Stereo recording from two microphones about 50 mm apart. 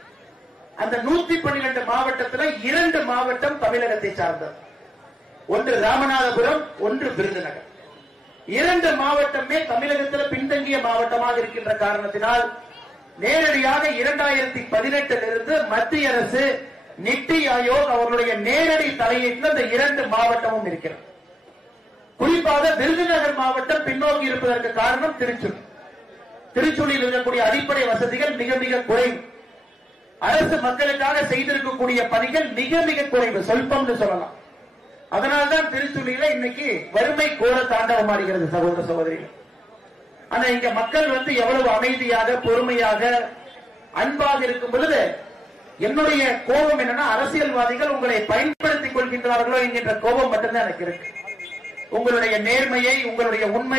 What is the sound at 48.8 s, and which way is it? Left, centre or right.
A man's voice, centre.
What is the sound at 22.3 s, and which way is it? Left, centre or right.
A man's voice, centre.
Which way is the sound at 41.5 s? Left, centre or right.
Centre.